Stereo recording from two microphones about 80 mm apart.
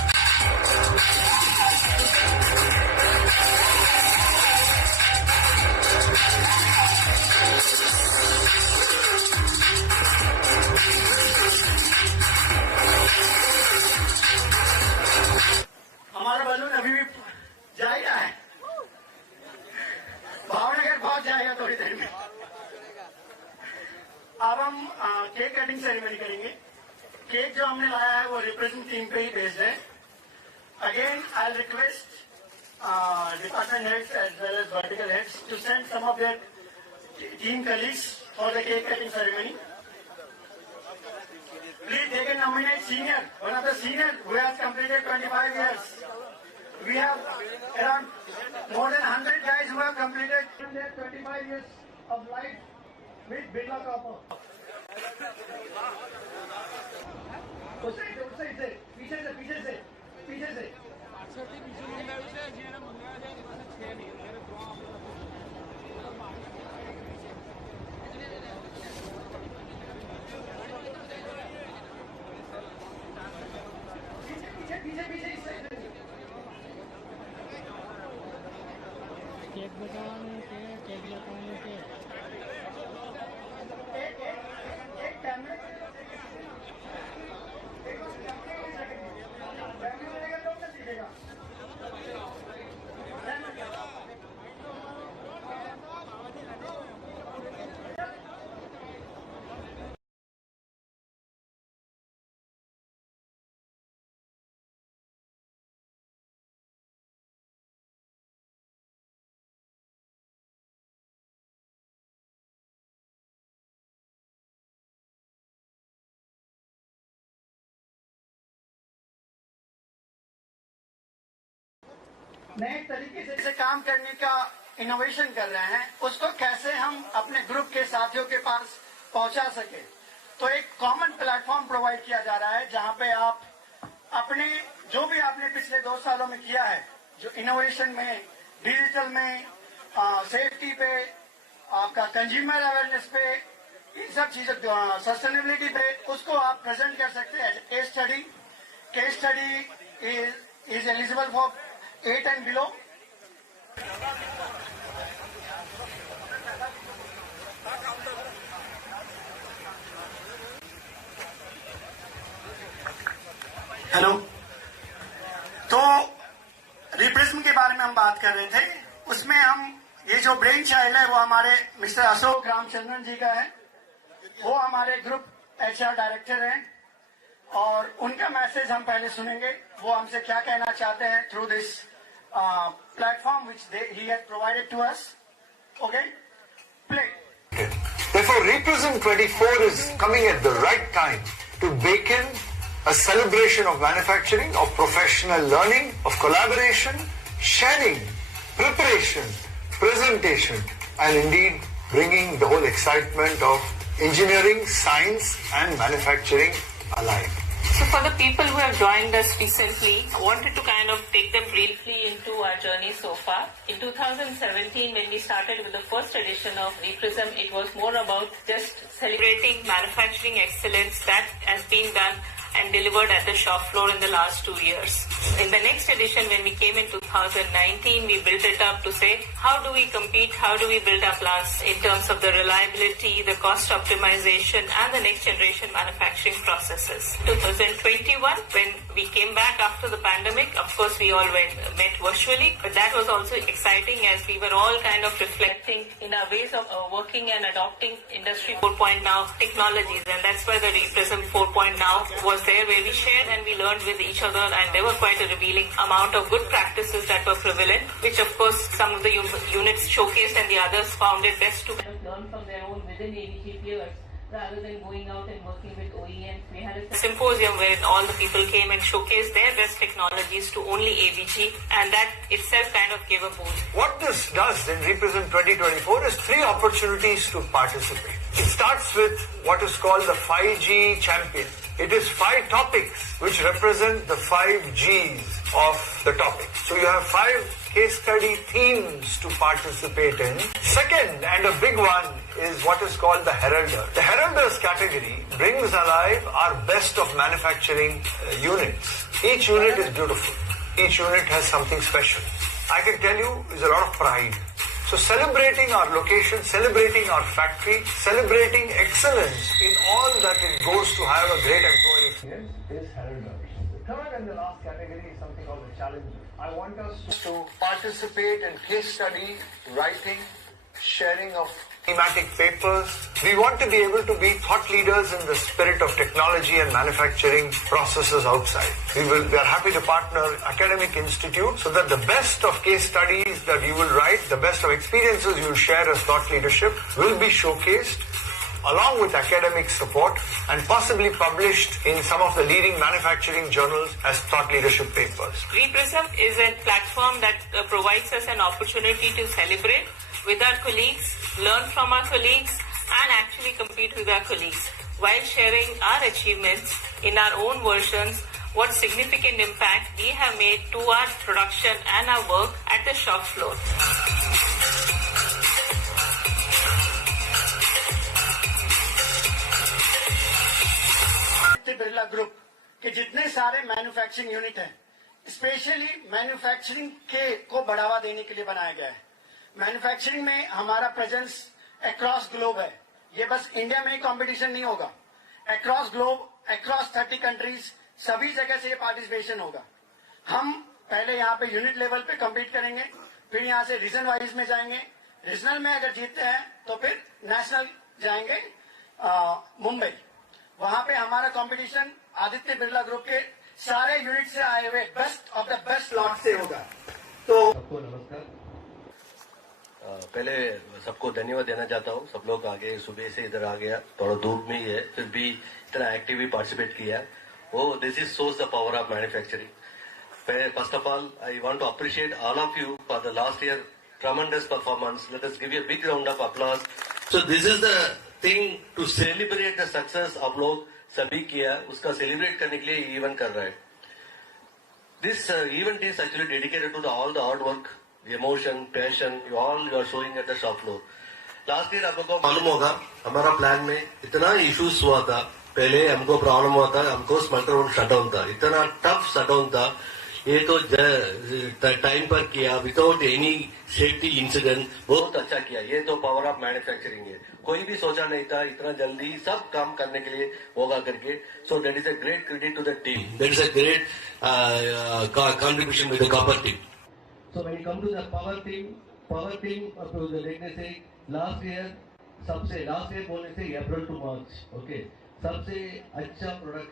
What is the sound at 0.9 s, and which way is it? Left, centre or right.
Music, right.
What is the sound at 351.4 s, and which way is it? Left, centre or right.
A woman's voice, right.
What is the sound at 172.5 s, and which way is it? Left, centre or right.
Speech, left.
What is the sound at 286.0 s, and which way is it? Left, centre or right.
A man's voice, right.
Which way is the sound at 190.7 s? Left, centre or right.
Centre.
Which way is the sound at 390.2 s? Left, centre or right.
Left.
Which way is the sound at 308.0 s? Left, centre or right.
Right.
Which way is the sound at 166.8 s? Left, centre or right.
Right.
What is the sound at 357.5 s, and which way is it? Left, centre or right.
A woman's voice, right.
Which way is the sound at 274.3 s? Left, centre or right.
Right.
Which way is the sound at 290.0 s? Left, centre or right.
Right.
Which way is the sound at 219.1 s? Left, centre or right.
Right.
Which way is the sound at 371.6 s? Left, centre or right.
Left.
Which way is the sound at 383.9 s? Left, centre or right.
Left.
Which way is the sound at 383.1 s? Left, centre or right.
Left.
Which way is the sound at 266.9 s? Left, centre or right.
Right.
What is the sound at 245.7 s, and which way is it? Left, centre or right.
A woman's voice, left.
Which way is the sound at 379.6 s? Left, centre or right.
Left.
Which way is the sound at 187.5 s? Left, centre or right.
Centre.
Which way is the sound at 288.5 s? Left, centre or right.
Right.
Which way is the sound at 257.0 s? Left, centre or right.
Right.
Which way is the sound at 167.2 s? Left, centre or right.
Right.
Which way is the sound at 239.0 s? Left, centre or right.
Right.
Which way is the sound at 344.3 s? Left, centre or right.
Right.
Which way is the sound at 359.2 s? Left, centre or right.
Right.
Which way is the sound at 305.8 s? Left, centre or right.
Right.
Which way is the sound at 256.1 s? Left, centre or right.
Right.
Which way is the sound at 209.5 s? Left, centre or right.
Right.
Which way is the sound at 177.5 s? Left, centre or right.
Left.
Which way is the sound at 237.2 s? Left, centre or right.
Right.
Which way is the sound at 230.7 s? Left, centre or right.
Right.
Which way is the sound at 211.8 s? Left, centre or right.
Left.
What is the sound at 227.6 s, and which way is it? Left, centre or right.
A woman's voice, right.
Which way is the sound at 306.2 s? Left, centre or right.
Right.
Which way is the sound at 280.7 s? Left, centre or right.
Right.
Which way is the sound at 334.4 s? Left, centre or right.
Right.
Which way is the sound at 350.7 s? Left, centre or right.
Right.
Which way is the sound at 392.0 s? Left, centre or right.
Left.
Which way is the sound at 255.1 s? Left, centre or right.
Right.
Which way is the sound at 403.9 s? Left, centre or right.
Left.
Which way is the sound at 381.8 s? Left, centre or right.
Left.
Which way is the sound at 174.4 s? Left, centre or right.
Left.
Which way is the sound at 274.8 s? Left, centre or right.
Right.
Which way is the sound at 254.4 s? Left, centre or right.
Right.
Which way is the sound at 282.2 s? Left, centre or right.
Right.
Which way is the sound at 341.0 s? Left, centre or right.
Right.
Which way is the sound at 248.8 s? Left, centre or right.
Right.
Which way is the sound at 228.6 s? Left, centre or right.
Right.